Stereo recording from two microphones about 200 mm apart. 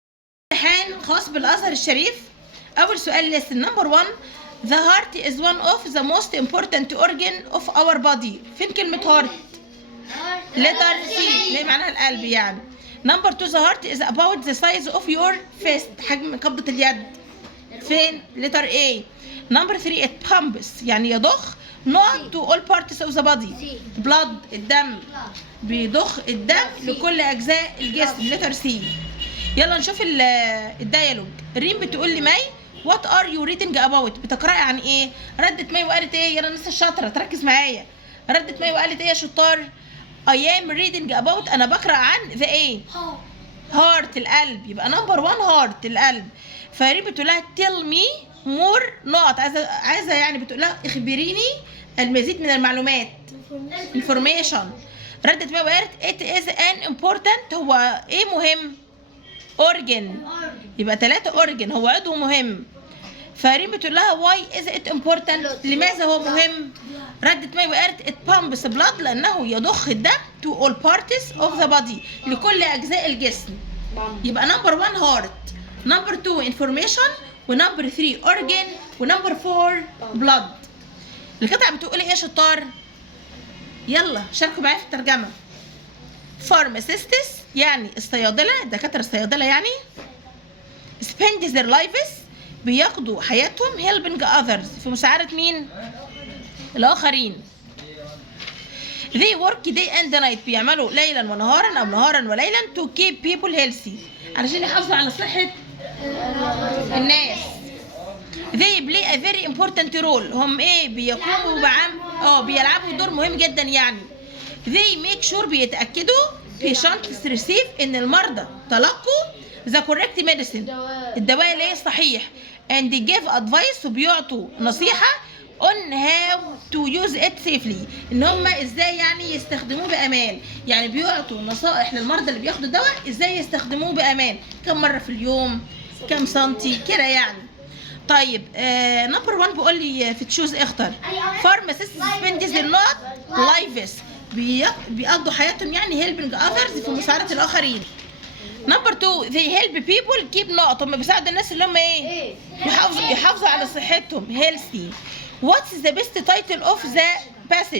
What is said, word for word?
امتحان خاص بالازهر الشريف. اول سؤال listen number one the heart is one of the most important organ of our body. فين كلمة heart؟ letter C اللي معناها القلب يعني. number two the heart is about the size of your fist. حجم قبضة اليد. فين؟ letter A. number three it pumps يعني يضخ not to all parts of the body. blood الدم بيضخ الدم لكل اجزاء الجسم. letter C. يلا نشوف الديالوج. ريم بتقول لي ماي what are you reading about؟ بتقرأي عن ايه؟ ردت ماي وقالت ايه؟ يلا الناس الشاطرة تركز معايا. ردت ماي وقالت ايه يا شطار؟ I am reading about انا بقرأ عن the ايه؟ heart القلب. يبقى نمبر واحد heart القلب. فريم بتقول لها tell me more نقط عايزة عايزة يعني بتقول لها اخبريني المزيد من المعلومات. information. ردت ماي وقالت it is an important هو ايه مهم؟ organ. يبقى ثلاثة organ هو عضو مهم. فريم بتقول لها why is it important؟ لماذا هو مهم؟ ردت ماي وقالت it pumps blood لأنه يضخ الدم to all parts of the body لكل أجزاء الجسم. يبقى number one heart, number two information, ونمبر three organ, ونمبر four blood. القطعة بتقول ايه يا شطار؟ يلا شاركوا معايا في الترجمة. pharmacists يعني الصيادلة دكاترة الصيادلة يعني spend their lives بيقضوا حياتهم helping others في مساعدة مين؟ الآخرين. they work day and night بيعملوا ليلا ونهارا أو نهارا وليلا to keep people healthy علشان يحافظوا على صحة الناس. they play a very important role هم ايه بيقوموا بعم اه بيلعبوا دور مهم جدا يعني. they make sure بيتأكدوا patients receive ان المرضى تلقوا the correct medicine الدواء اللي هي الصحيح and they give advice وبيعطوا نصيحة on how to use it safely ان هم ازاي يعني يستخدموه بامان. يعني بيعطوا نصائح للمرضى اللي بياخدوا الدواء ازاي يستخدموه بامان كم مرة في اليوم كم سنتي كده يعني. طيب نمبر واحد بيقول لي في تشوز اختر pharmacists spend their lives بيقضوا حياتهم يعني helping others في مساعدة الآخرين. نمبر two they help people keep نقط هم بيساعدوا الناس اللي هم ايه؟ يحافظوا يحافظوا على صحتهم healthy. What's the best title of the passage؟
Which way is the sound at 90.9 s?
50° right (ahead or behind).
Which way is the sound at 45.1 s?
40° right (ahead or behind).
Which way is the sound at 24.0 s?
50° right (ahead or behind).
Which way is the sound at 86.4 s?
55° right (ahead or behind).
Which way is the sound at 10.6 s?
50° right (ahead or behind).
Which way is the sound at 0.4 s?
50° right (ahead or behind).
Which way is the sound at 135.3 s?
45° right (ahead or behind).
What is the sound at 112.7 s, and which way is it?
A woman's voice, 50° right (ahead or behind).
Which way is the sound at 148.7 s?
50° right (ahead or behind).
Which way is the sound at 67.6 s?
50° right (ahead or behind).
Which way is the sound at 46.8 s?
50° right (ahead or behind).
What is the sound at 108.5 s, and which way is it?
A woman's voice, 50° right (ahead or behind).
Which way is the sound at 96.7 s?
50° right (ahead or behind).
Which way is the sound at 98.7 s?
50° right (ahead or behind).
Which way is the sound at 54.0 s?
50° right (ahead or behind).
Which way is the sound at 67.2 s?
55° right (ahead or behind).